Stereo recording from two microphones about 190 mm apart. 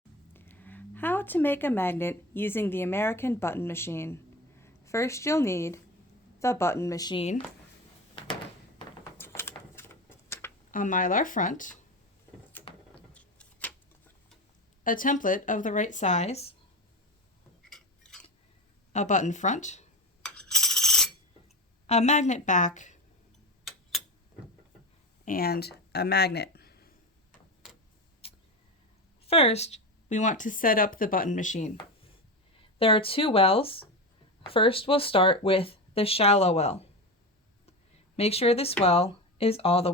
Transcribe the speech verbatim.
How to make a magnet using the American button machine. First, you'll need the button machine, a Mylar front, a template of the right size, a button front, a magnet back, and a magnet. First, we want to set up the button machine. There are two wells. First, we'll start with the shallow well. Make sure this well is all the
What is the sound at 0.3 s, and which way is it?
A woman's voice, 10° left (ahead or behind).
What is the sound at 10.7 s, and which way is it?
Speech, 45° left (ahead or behind).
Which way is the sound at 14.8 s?
45° left (ahead or behind).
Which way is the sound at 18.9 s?
40° left (ahead or behind).